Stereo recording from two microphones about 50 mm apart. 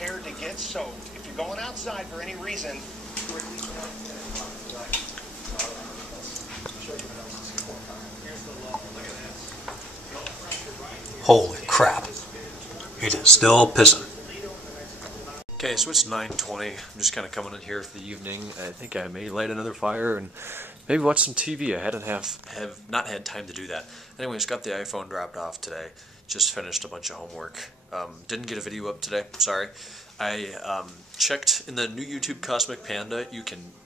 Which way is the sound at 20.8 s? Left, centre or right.
Centre.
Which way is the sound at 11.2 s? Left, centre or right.
Centre.